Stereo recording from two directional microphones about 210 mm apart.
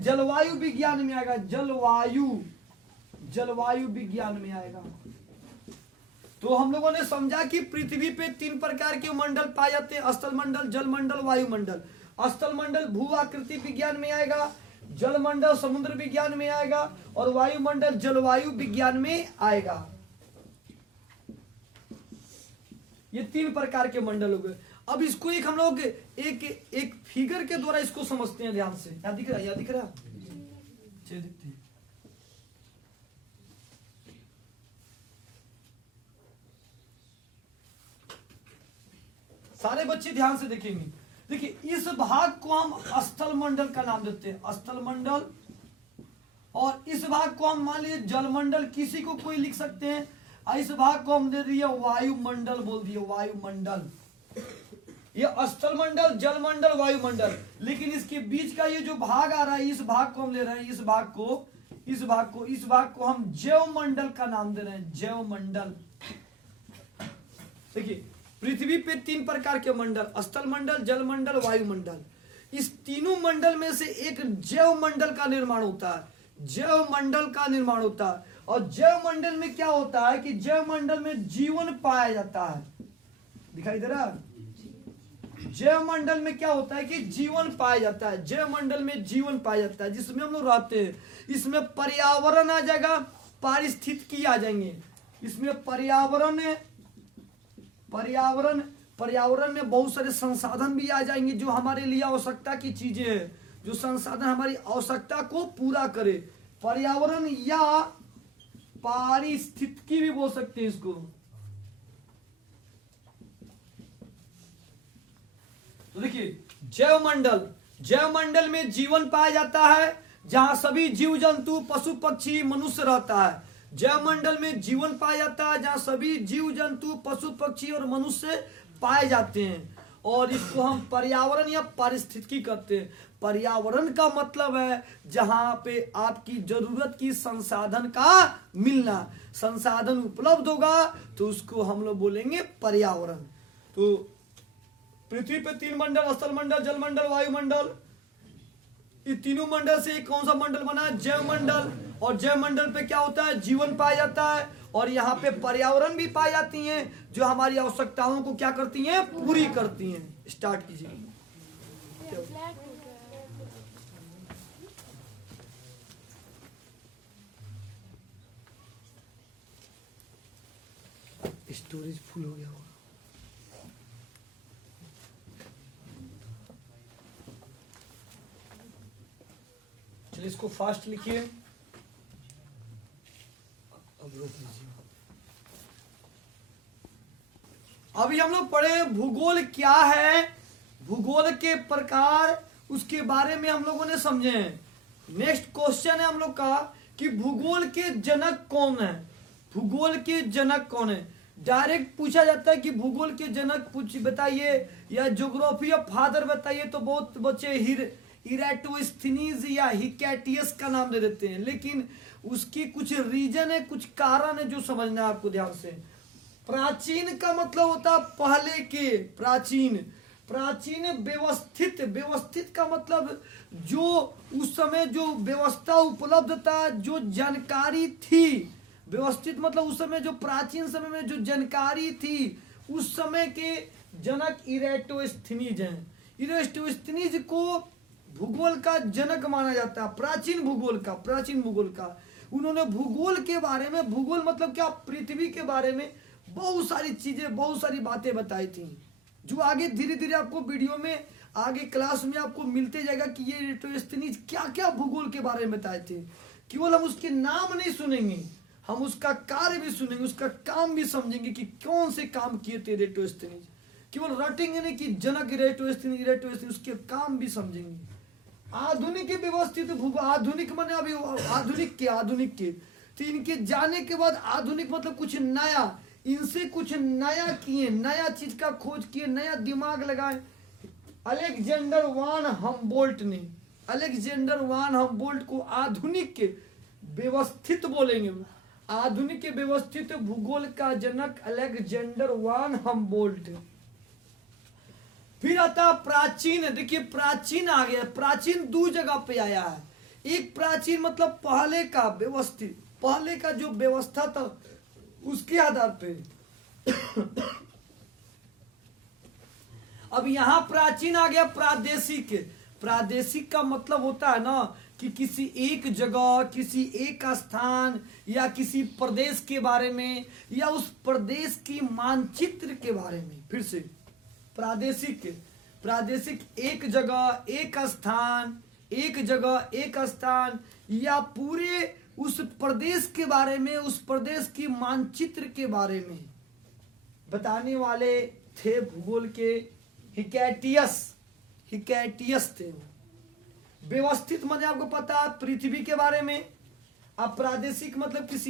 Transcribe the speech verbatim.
जलवायु विज्ञान में आएगा, जलवायु जलवायु विज्ञान में आएगा। तो हम लोगों ने समझा कि पृथ्वी पे तीन प्रकार के मंडल पाए जाते हैं, स्थल मंडल, जल मंडल, वायुमंडल। स्थल मंडल भू आकृति विज्ञान में आएगा, जल मंडल समुद्र विज्ञान में आएगा और वायुमंडल जलवायु विज्ञान में आएगा। ये तीन प्रकार के मंडल हो गए। अब इसको एक हम लोग एक एक फिगर के द्वारा इसको समझते हैं ध्यान से। याद दिख रहा है? याद दिख रहा है? दिखते हैं। सारे बच्चे ध्यान से देखेंगे। देखिए इस भाग को हम स्थल मंडल का नाम देते हैं, स्थल मंडल, और इस भाग को हम मान लीजिए जल मंडल, किसी को कोई लिख सकते हैं। इस भाग को हम दे दिए वायुमंडल, बोल दिए वायुमंडल। ये स्थल मंडल, जल मंडल, वायुमंडल। लेकिन इसके बीच का ये जो भाग आ रहा है, इस भाग को हम ले रहे हैं, इस भाग को इस भाग को इस भाग को हम जैव मंडल का नाम दे रहे हैं, जैव मंडल। देखिए पृथ्वी पे तीन प्रकार के मंडल, स्थल मंडल, जल मंडल, वायुमंडल। इस तीनों मंडल में से एक जैव मंडल का निर्माण होता है, जैव मंडल का निर्माण होता है। और जैव मंडल में क्या होता है कि जैव मंडल में जीवन पाया जाता है। दिखाई दे रहा है? जैव मंडल में क्या होता है कि जीवन पाया जाता है, जैव मंडल में जीवन पाया जाता है, जिसमें हम लोग रहते हैं। इसमें पर्यावरण आ जाएगा, पारिस्थितिकी आ जाएंगे। इसमें पर्यावरण पर्यावरण पर्यावरण में बहुत सारे संसाधन भी आ जाएंगे, जो हमारे लिए आवश्यकता की चीजें हैं, जो संसाधन हमारी आवश्यकता को पूरा करे। पर्यावरण या पारिस्थितिकी भी बोल सकते हैं इसको। तो देखिए जैव मंडल, जैव मंडल में जीवन पाया जाता है, जहां सभी जीव जंतु, पशु पक्षी, मनुष्य रहता है। जैव मंडल में जीवन पाया जाता है जहां सभी जीव जंतु, पशु पक्षी और मनुष्य पाए जाते हैं। और इसको हम पर्यावरण या पारिस्थितिकी करते हैं। पर्यावरण का मतलब है जहां पे आपकी जरूरत की संसाधन का मिलना, संसाधन उपलब्ध होगा तो उसको हम लोग बोलेंगे पर्यावरण। तो पृथ्वी पे तीन मंडल, स्थल मंडल, जल मंडल, वायुमंडल। ये तीनों मंडल से एक कौन सा मंडल बना है? जैव मंडल। और जैव मंडल पे क्या होता है? जीवन पाया जाता है, और यहाँ पे पर्यावरण भी पाई जाती हैं, जो हमारी आवश्यकताओं को क्या करती हैं? पूरी करती हैं। स्टार्ट कीजिए। स्टोरेज फुल हो गया होगा। चलिए इसको फास्ट लिखिए। अब रोक लीजिए। अभी हम लोग पढ़े भूगोल क्या है, भूगोल के प्रकार, उसके बारे में हम लोगों ने समझे हैं। नेक्स्ट क्वेश्चन है हम लोग का कि भूगोल के जनक कौन है, भूगोल के जनक कौन है। डायरेक्ट पूछा जाता है कि भूगोल के जनक पूछ बताइए या ज्योग्राफी ऑफ फादर बताइए, तो बहुत बच्चे इराटोस्थेनीज या हिकैटियस का नाम दे देते हैं, लेकिन उसकी कुछ रीजन है, कुछ कारण है जो समझना है आपको ध्यान से। प्राचीन का मतलब होता है पहले के, प्राचीन प्राचीन व्यवस्थित, व्यवस्थित का मतलब जो उस समय जो व्यवस्था उपलब्ध था, जो जानकारी थी। व्यवस्थित मतलब उस समय जो प्राचीन समय में जो जानकारी थी, उस समय के जनक इराटोस्थेनीज हैं। इराटोस्थेनीज को भूगोल का जनक माना जाता है, प्राचीन भूगोल का, प्राचीन भूगोल का। उन्होंने भूगोल के बारे में, भूगोल मतलब क्या, पृथ्वी के बारे में बहुत सारी चीजें, बहुत सारी बातें बताई थी, जो आगे धीरे धीरे आपको वीडियो में, आगे क्लास में आपको मिलते जाएगा कि ये इराटोस्थेनीज क्या क्या भूगोल के बारे में बताए थे। केवल हम उसके नाम नहीं सुनेंगे, हम उसका कार्य भी सुनेंगे, उसका काम भी समझेंगे कि कौन से काम किए थे इराटोस्थेनीज। केवल रटेंगे नहीं कि जनक इराटोस्थेनीज, इराटोस्थेनीज, उसके काम भी समझेंगे। आधुनिक व्यवस्थित भूगोल, आधुनिक माने अभी आधुनिक के, आधुनिक के तो इनके जाने के बाद आधुनिक मतलब कुछ नया, इनसे कुछ नया किए, नया चीज का खोज किए, नया दिमाग लगाए। अलेक्जेंडर वान हम्बोल्ट ने, अलेक्जेंडर वान हम्बोल्ट को आधुनिक के व्यवस्थित बोलेंगे, आधुनिक के व्यवस्थित भूगोल का जनक अलेक्जेंडर वान हम्बोल्ट। फिर आता प्राचीन, देखिए प्राचीन आ गया, प्राचीन दो जगह पे आया है। एक प्राचीन मतलब पहले का व्यवस्थित, पहले का जो व्यवस्था था उसके आधार पे। अब यहां प्राचीन आ गया प्रादेशिक। प्रादेशिक का मतलब होता है ना कि किसी एक जगह, किसी एक स्थान या किसी प्रदेश के बारे में, या उस प्रदेश की मानचित्र के बारे में। फिर से प्रादेशिक, प्रादेशिक एक जगह, एक स्थान, एक जगह, एक स्थान, या पूरे उस प्रदेश के बारे में, उस प्रदेश की मानचित्र के बारे में बताने वाले थे भूगोल के हिकैटियस, हिकैटियस थे। व्यवस्थित मतलब आपको पता पृथ्वी के बारे में, अब प्रादेशिक मतलब किसी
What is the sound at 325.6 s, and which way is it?
Speech, 15° right (ahead or behind).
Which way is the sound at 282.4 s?
5° right (ahead or behind).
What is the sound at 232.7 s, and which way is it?
Speech, 10° right (ahead or behind).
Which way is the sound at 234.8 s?
5° right (ahead or behind).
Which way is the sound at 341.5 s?
20° right (ahead or behind).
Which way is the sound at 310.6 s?
15° right (ahead or behind).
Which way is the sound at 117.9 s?
10° right (ahead or behind).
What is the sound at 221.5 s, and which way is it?
Speech, 20° right (ahead or behind).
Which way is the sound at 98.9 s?
15° right (ahead or behind).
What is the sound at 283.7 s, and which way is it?
Speech, 15° right (ahead or behind).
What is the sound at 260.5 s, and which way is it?
Speech, 15° right (ahead or behind).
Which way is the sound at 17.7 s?
5° right (ahead or behind).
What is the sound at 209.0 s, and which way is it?
Speech, 10° right (ahead or behind).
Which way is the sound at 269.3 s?
15° right (ahead or behind).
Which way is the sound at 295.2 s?
15° right (ahead or behind).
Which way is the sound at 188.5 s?
20° right (ahead or behind).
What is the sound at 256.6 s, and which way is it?
Speech, 15° right (ahead or behind).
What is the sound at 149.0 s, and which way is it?
A man's voice, 20° right (ahead or behind).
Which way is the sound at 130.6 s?
15° right (ahead or behind).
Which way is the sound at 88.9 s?
15° right (ahead or behind).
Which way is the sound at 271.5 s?
20° right (ahead or behind).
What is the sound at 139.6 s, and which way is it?
A man's voice, 15° right (ahead or behind).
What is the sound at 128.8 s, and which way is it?
Speech, 10° right (ahead or behind).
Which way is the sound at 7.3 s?
15° right (ahead or behind).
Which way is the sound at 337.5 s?
15° right (ahead or behind).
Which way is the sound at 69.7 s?
20° right (ahead or behind).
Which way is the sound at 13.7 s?
5° right (ahead or behind).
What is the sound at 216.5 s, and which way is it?
Speech, 20° right (ahead or behind).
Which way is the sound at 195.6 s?
20° right (ahead or behind).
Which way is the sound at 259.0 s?
5° right (ahead or behind).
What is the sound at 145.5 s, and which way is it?
A man's voice, 20° right (ahead or behind).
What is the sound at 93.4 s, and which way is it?
A man's voice, 10° right (ahead or behind).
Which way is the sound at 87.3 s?
20° right (ahead or behind).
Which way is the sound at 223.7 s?
15° right (ahead or behind).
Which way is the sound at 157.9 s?
5° right (ahead or behind).